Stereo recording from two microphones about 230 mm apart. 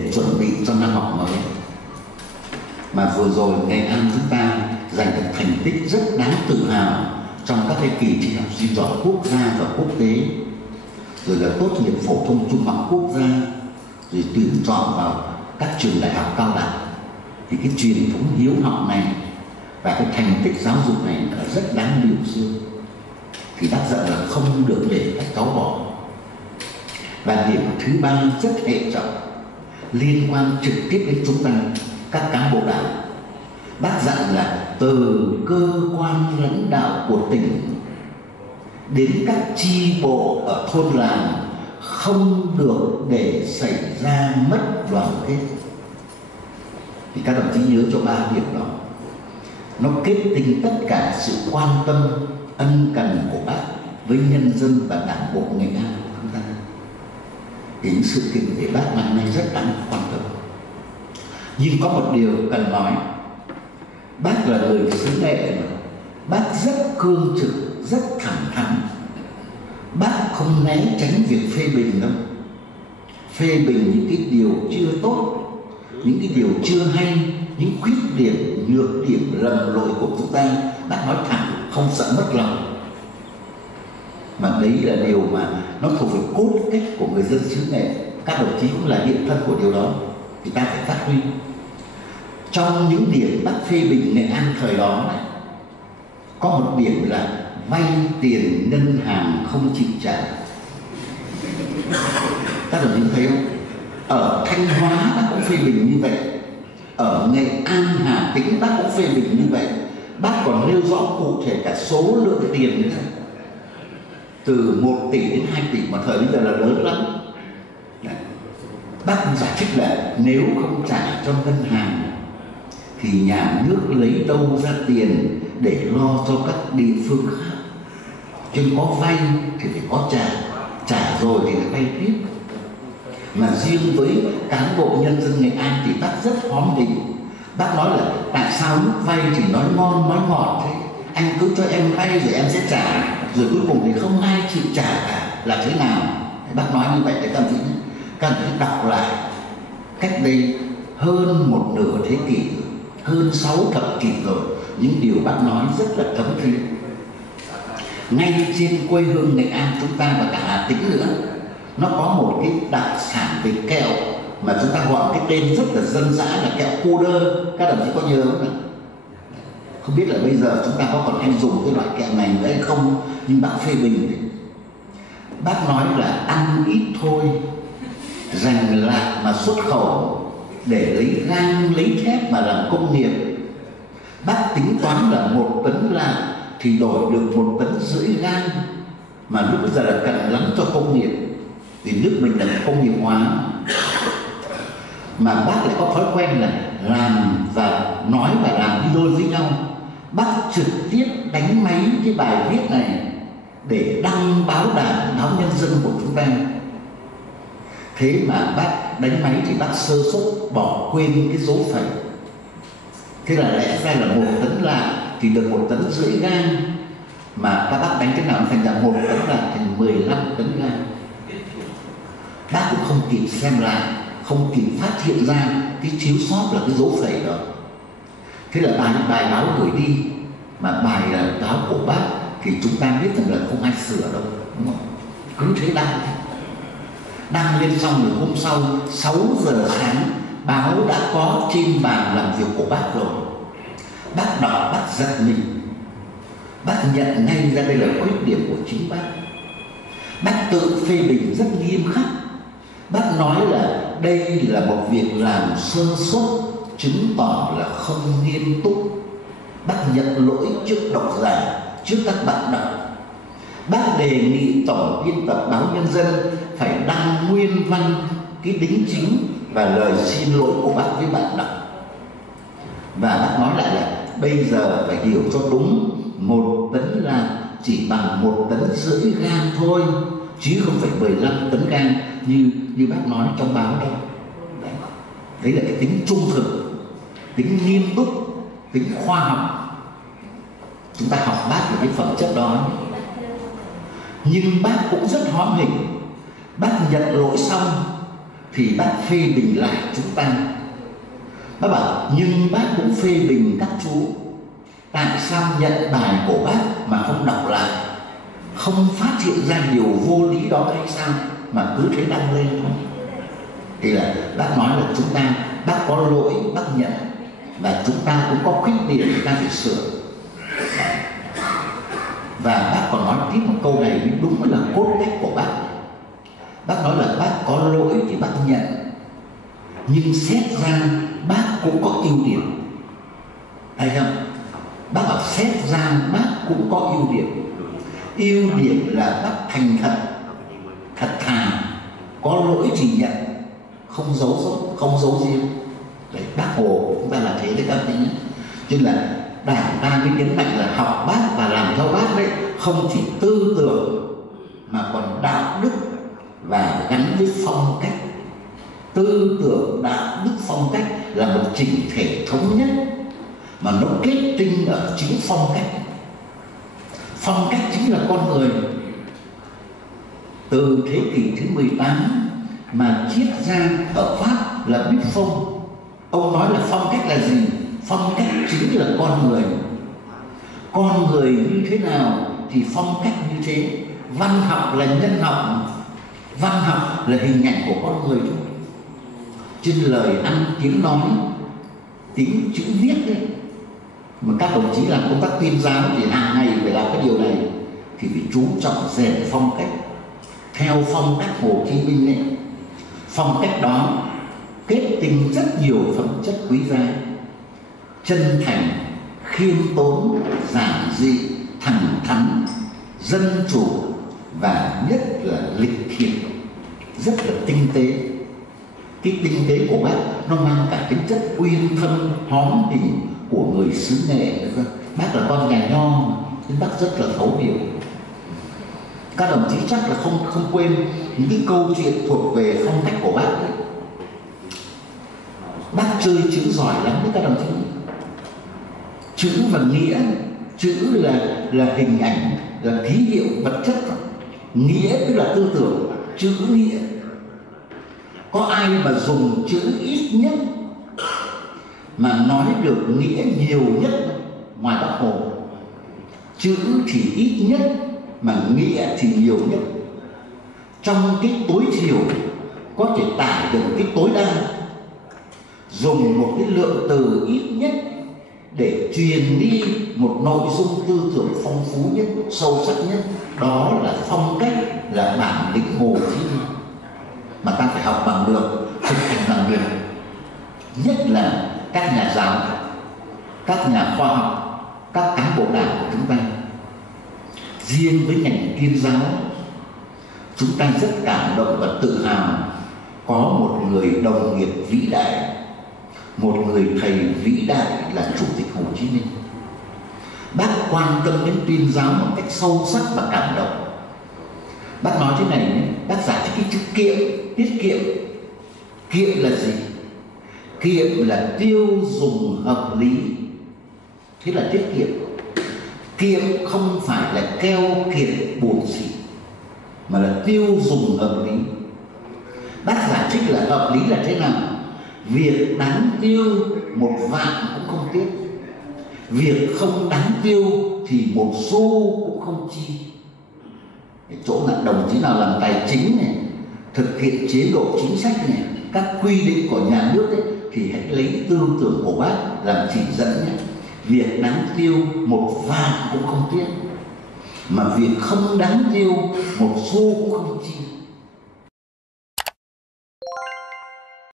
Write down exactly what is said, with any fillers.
để chuẩn bị cho năm học mới. Mà vừa rồi Nghệ An chúng ta giành được thành tích rất đáng tự hào trong các cái kỳ thi học sinh giỏi quốc gia và quốc tế, rồi là tốt nghiệp phổ thông trung học quốc gia, rồi tuyển chọn vào các trường đại học cao đẳng. Thì cái truyền thống hiếu học này và cái thành tích giáo dục này là rất đáng biểu dương. Thì bác dặn là không được để các cháu bỏ. Và điểm thứ ba rất hệ trọng, liên quan trực tiếp đến chúng ta, các cán bộ đảng. Bác dặn là từ cơ quan lãnh đạo của tỉnh đến các chi bộ ở thôn làng không được để xảy ra mất đoàn kết. Thì các đồng chí nhớ cho ba điểm đó. Nó kết tinh tất cả sự quan tâm, ân cần của bác với nhân dân và đảng bộ Nghệ An của chúng ta. Những sự kiện để bác năm nay rất đáng quan tâm. Nhưng có một điều cần nói, bác là người xứ Nghệ mà, bác rất cương trực, rất thẳng thắn. Bác không né tránh việc phê bình đâu. Phê bình những cái điều chưa tốt, những cái điều chưa hay, những khuyết điểm, nhược điểm, lầm lỗi của chúng ta, bác nói thẳng, không sợ mất lòng. Mà đấy là điều mà nó thuộc về cốt cách của người dân xứ Nghệ. Các đồng chí cũng là hiện thân của điều đó, thì ta phải phát huy. Trong những điểm bác phê bình Nghệ An thời đó này, có một điểm là vay tiền ngân hàng không chịu trả. Các đồng chí thấy không? Ở Thanh Hóa bác cũng phê bình như vậy, ở Nghệ An, Hà Tĩnh bác cũng phê bình như vậy. Bác còn nêu rõ cụ thể cả số lượng tiền nữa, từ một tỷ đến hai tỷ, mà thời bây giờ là lớn lắm. Đấy. Bác giải thích là nếu không trả cho ngân hàng thì nhà nước lấy đâu ra tiền để lo cho các địa phương khác. Chứ có vay thì phải có trả, trả rồi thì phải vay tiếp. Mà riêng với cán bộ nhân dân Nghệ An thì bác rất hóm định. Bác nói là tại sao lúc vay thì nói ngon nói ngọt thế, anh cứ cho em vay rồi em sẽ trả, rồi cuối cùng thì không ai chịu trả cả, là thế nào? Bác nói như vậy để các anh các anh đọc lại cách đây hơn một nửa thế kỷ, hơn sáu thập kỷ rồi, những điều bác nói rất là thấm thía. Ngay trên quê hương Nghệ An chúng ta và cả Hà Tĩnh nữa, nó có một cái đặc sản về kẹo mà chúng ta gọi cái tên rất là dân dã là kẹo cô đơ. Các đồng chí có nhớ không nào? Không biết là bây giờ chúng ta có còn hay dùng cái loại kẹo này nữa hay không, nhưng bác phê bình thì bác nói là ăn ít thôi, dành lại mà xuất khẩu để lấy gang lấy thép mà làm công nghiệp. Bác tính toán là một tấn lạc thì đổi được một tấn rưỡi gang, mà lúc bây giờ là cần lắm cho công nghiệp, vì nước mình là công nghiệp hóa. Mà bác lại có thói quen là làm và nói và làm đi đôi với nhau. Bác trực tiếp đánh máy cái bài viết này để đăng báo Đảng, báo Nhân dân của chúng ta. Thế mà bác đánh máy thì bác sơ suất bỏ quên cái dấu phẩy. Thế là lẽ ra là một tấn lạc thì được một tấn rưỡi gang, mà các bác đánh thế nào thành ra một tấn lạc thành mười lăm tấn gang. Bác cũng không kịp xem lại, không kịp phát hiện ra cái thiếu sót là cái dấu phẩy đó. Thế là bài, bài báo gửi đi, mà bài là báo của bác thì chúng ta biết rằng là không ai sửa đâu, đúng không? Cứ thế đăng đăng lên xong rồi hôm sau sáu giờ sáng báo đã có trên bàn làm việc của bác rồi. Bác đọc bác giật mình, bác nhận ngay ra đây là khuyết điểm của chính bác. Bác tự phê bình rất nghiêm khắc. Bác nói là đây là một việc làm sơ suất, chứng tỏ là không nghiêm túc. Bác nhận lỗi trước độc giả, trước các bạn đọc. Bác đề nghị tổng biên tập báo Nhân dân phải đăng nguyên văn cái đính chính và lời xin lỗi của bác với bạn đọc. Và bác nói lại là bây giờ phải hiểu cho đúng, một tấn là chỉ bằng một tấn rưỡi gang thôi, chứ không phải mười lăm tấn gang như như bác nói trong báo đâu. Đấy, đấy là cái tính trung thực, tính nghiêm túc, tính khoa học. Chúng ta học Bác về cái phẩm chất đó. Nhưng Bác cũng rất hóm hình. Bác nhận lỗi xong thì Bác phê bình lại chúng ta. Bác bảo nhưng Bác cũng phê bình các chú. Tại sao nhận bài của Bác mà không đọc lại, không phát hiện ra điều vô lý đó hay sao, mà cứ thế đăng lên thôi. Thì là Bác nói là chúng ta, Bác có lỗi Bác nhận, và chúng ta cũng có khuyết điểm chúng ta phải sửa. Và Bác còn nói tiếp một câu này đúng là cốt cách của Bác. Bác nói là Bác có lỗi thì Bác nhận, nhưng xét ra Bác cũng có ưu điểm. Thấy không? Bác bảo xét ra Bác cũng có ưu điểm. Ưu điểm là Bác thành thật, thật thà, có lỗi thì nhận, không giấu không giấu riêng. Đấy, Bác Hồ chúng ta là thế đấy các tính. Cho nên là Đảng ta mới nhấn mạnh là học Bác và làm theo Bác đấy, không chỉ tư tưởng mà còn đạo đức và gắn với phong cách. Tư tưởng, đạo đức, phong cách là một chỉnh thể thống nhất mà nó kết tinh ở chính phong cách. Phong cách chính là con người. Từ thế kỷ thứ mười tám mà triết gia ở Pháp là Buffon, ông nói là phong cách là gì? Phong cách chính là con người. Con người như thế nào thì phong cách như thế. Văn học là nhân học, văn học là hình ảnh của con người thôi. Trên lời ăn tiếng nói, tiếng chữ viết đấy, mà các đồng chí làm công tác tuyên giáo thì hàng ngày phải làm cái điều này, thì phải chú trọng rèn phong cách theo phong cách Hồ Chí Minh ấy. Phong cách đó kết tinh rất nhiều phẩm chất quý giá: chân thành, khiêm tốn, giản dị, thẳng thắn, dân chủ và nhất là lịch thiệp, rất là tinh tế. Cái tinh tế của Bác nó mang cả tính chất uyên thâm, hóm hình của người xứ Nghệ. Bác là con nhà nho, nên Bác rất là thấu hiểu. Các đồng chí chắc là không không quên những cái câu chuyện thuộc về phong cách của Bác ấy. Bác chơi chữ giỏi lắm đấy các đồng chí. Chữ và nghĩa, chữ là là hình ảnh, là ký hiệu vật chất, nghĩa tức là tư tưởng, chữ nghĩa. Có ai mà dùng chữ ít nhất mà nói được nghĩa nhiều nhất ngoài Bác Hồ? Chữ thì ít nhất mà nghĩa thì nhiều nhất. Trong cái tối thiểu có thể tải được cái tối đa. Dùng một cái lượng từ ít nhất để truyền đi một nội dung tư tưởng phong phú nhất, sâu sắc nhất. Đó là phong cách, là bản lĩnh Hồ Chí Minh mà ta phải học bằng được, thực hành bằng được. Nhất là các nhà giáo, các nhà khoa học, các cán bộ đảng của chúng ta. Riêng với ngành Tuyên giáo, chúng ta rất cảm động và tự hào có một người đồng nghiệp vĩ đại, một người thầy vĩ đại là Chủ tịch Hồ Chí Minh. Bác quan tâm đến Tuyên giáo một cách sâu sắc và cảm động. Bác nói thế này, bác giải thích cái chữ kiệm, tiết kiệm. Kiệm là gì? Kiệm là tiêu dùng hợp lý, thế là tiết kiệm. Kiệm không phải là keo kiệt buồn xỉ, mà là tiêu dùng hợp lý. Bác giải thích là hợp lý là thế nào? Việc đáng tiêu một vạn cũng không tiếc, việc không đáng tiêu thì một xu cũng không chi. Cái chỗ là đồng chí nào làm tài chính này, thực hiện chế độ chính sách này, các quy định của nhà nước ấy, thì hãy lấy tư tưởng của Bác làm chỉ dẫn nhé. Việc đáng tiêu một vạn cũng không tiếc, mà việc không đáng tiêu một xu cũng không chi.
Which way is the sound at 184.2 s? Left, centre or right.
Centre.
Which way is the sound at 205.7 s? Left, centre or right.
Right.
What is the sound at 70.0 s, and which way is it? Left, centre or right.
A man's voice, centre.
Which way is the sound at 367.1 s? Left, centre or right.
Centre.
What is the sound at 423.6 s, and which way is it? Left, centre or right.
A man's voice, centre.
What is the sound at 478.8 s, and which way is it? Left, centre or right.
Chuckle, centre.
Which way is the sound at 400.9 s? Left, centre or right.
Centre.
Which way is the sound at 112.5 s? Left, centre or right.
Centre.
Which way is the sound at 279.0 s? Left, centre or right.
Centre.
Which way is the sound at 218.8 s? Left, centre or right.
Centre.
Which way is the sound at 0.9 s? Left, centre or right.
Right.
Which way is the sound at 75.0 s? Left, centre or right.
Right.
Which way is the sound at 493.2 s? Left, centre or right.
Right.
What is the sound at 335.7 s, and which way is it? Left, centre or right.
Speech, centre.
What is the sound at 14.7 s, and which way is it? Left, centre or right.
Speech, right.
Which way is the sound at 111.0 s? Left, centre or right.
Right.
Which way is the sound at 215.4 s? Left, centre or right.
Centre.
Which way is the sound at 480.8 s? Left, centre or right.
Centre.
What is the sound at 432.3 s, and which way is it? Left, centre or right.
A man's voice, centre.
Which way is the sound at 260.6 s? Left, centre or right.
Centre.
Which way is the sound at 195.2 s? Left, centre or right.
Centre.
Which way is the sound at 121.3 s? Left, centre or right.
Centre.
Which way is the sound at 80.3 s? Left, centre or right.
Centre.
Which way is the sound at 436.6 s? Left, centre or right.
Centre.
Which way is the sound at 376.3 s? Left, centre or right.
Centre.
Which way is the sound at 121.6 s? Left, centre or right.
Centre.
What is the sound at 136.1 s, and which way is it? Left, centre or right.
A man's voice, centre.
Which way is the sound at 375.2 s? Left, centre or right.
Right.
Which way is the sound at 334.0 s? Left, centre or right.
Centre.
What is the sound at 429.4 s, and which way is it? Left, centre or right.
Music, centre.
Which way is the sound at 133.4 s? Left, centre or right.
Centre.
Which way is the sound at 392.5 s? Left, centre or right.
Centre.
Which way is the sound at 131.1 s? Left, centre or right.
Right.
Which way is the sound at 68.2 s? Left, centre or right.
Centre.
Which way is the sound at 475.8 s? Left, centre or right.
Right.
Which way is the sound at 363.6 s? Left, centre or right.
Centre.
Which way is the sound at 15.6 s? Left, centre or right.
Centre.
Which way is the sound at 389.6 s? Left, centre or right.
Centre.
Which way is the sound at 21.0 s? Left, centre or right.
Centre.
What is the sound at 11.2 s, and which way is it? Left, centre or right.
Speech, centre.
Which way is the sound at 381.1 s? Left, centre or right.
Centre.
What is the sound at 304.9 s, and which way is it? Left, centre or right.
A man's voice, centre.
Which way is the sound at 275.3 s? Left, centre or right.
Right.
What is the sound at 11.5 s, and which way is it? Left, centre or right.
Speech, right.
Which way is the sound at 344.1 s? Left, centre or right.
Right.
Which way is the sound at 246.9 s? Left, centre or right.
Centre.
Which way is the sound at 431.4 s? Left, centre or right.
Centre.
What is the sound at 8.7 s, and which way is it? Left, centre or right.
Speech, right.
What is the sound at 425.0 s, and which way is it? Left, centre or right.
Music, centre.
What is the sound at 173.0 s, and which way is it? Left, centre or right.
A man's voice, centre.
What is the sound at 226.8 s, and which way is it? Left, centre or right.
Speech, centre.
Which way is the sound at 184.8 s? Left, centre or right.
Centre.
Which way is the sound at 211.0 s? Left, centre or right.
Centre.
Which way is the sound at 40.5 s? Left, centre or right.
Centre.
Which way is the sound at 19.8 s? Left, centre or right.
Centre.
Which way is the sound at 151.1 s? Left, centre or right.
Right.